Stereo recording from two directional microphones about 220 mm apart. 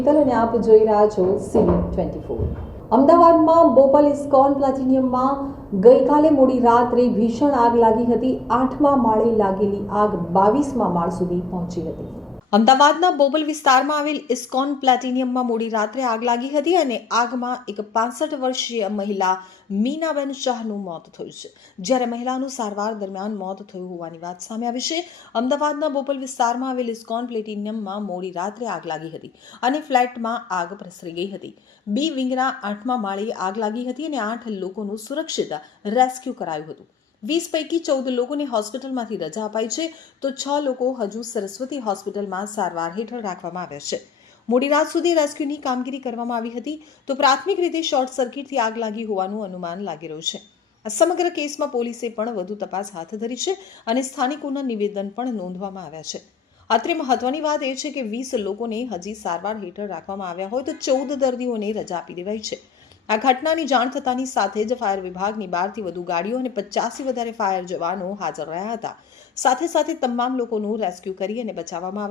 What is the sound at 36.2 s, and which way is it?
A woman's voice, 20° left (ahead or behind).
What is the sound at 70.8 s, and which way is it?
A woman's voice, 15° right (ahead or behind).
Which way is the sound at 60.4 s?
15° left (ahead or behind).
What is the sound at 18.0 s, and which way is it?
Speech, 15° left (ahead or behind).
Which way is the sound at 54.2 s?
15° left (ahead or behind).